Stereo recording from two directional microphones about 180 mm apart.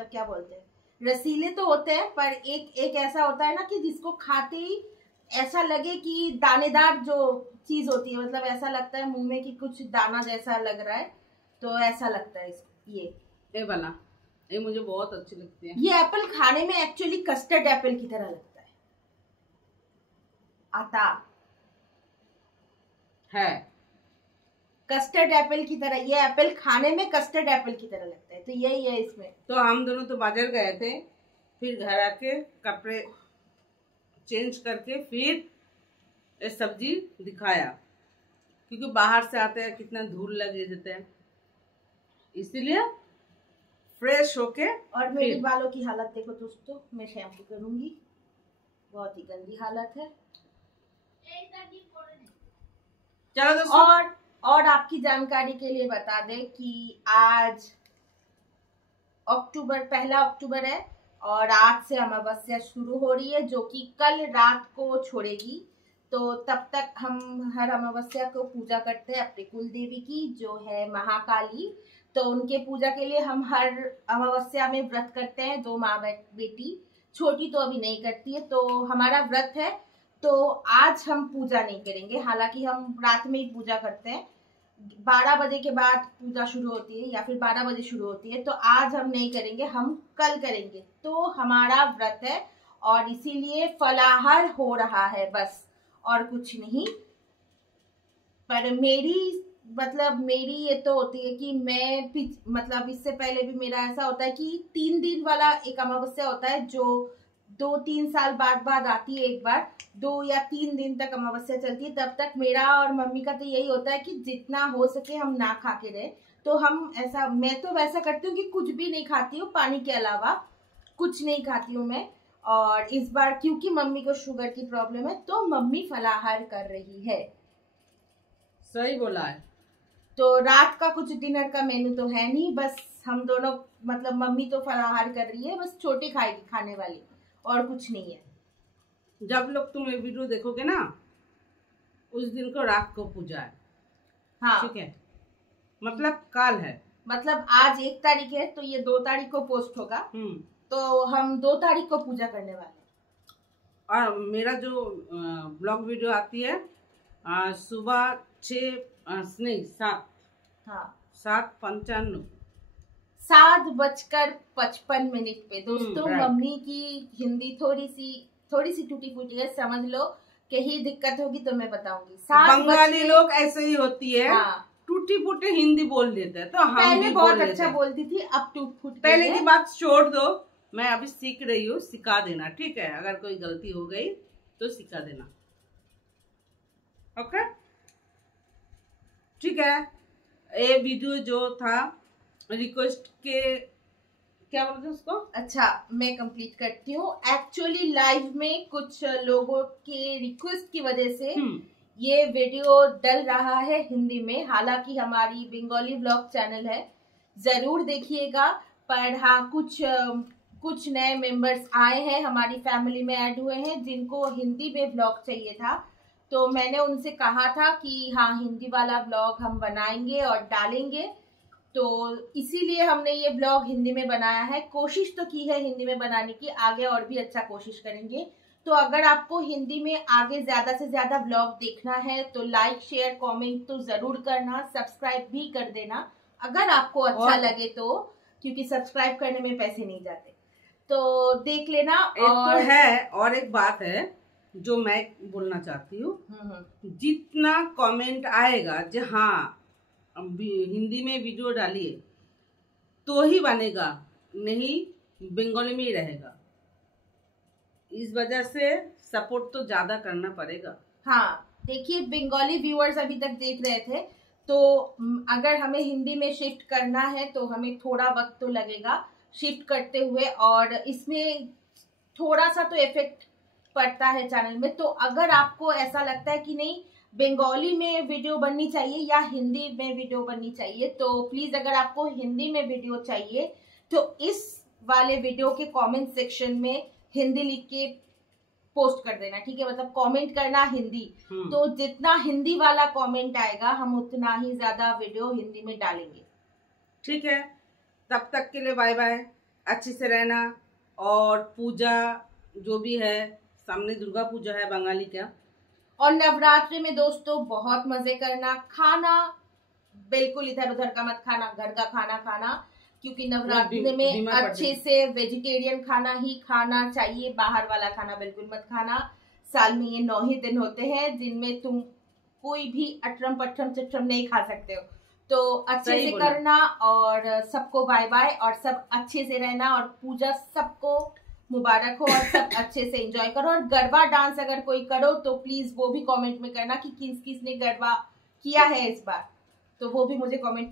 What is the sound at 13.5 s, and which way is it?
Speech, 10° left (ahead or behind).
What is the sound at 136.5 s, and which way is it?
A woman's voice, 20° right (ahead or behind).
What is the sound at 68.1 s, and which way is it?
A woman's voice, 20° right (ahead or behind).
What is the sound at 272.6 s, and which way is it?
A woman's voice, 20° right (ahead or behind).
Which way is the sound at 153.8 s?
10° left (ahead or behind).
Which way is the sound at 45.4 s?
20° right (ahead or behind).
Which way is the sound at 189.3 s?
10° left (ahead or behind).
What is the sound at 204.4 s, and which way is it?
A woman's voice, 20° right (ahead or behind).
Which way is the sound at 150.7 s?
20° right (ahead or behind).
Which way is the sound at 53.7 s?
20° right (ahead or behind).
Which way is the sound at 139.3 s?
10° left (ahead or behind).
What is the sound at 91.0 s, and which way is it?
A woman's voice, 20° right (ahead or behind).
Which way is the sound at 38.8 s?
10° left (ahead or behind).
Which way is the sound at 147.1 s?
20° right (ahead or behind).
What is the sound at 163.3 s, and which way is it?
A woman's voice, 20° right (ahead or behind).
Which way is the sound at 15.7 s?
20° right (ahead or behind).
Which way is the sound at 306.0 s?
20° right (ahead or behind).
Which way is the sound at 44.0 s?
10° left (ahead or behind).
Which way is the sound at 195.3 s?
20° right (ahead or behind).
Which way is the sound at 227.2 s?
20° right (ahead or behind).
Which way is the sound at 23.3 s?
10° left (ahead or behind).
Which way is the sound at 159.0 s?
10° left (ahead or behind).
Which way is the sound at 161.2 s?
10° left (ahead or behind).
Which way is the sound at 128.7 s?
15° left (ahead or behind).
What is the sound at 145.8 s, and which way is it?
A man's voice, 10° left (ahead or behind).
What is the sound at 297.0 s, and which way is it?
A woman's voice, 10° left (ahead or behind).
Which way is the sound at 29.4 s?
10° left (ahead or behind).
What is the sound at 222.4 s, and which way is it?
A woman's voice, 20° right (ahead or behind).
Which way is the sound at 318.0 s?
20° right (ahead or behind).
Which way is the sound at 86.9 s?
20° right (ahead or behind).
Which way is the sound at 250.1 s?
10° left (ahead or behind).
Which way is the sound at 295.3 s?
20° right (ahead or behind).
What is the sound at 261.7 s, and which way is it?
A woman's voice, 20° right (ahead or behind).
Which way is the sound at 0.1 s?
20° right (ahead or behind).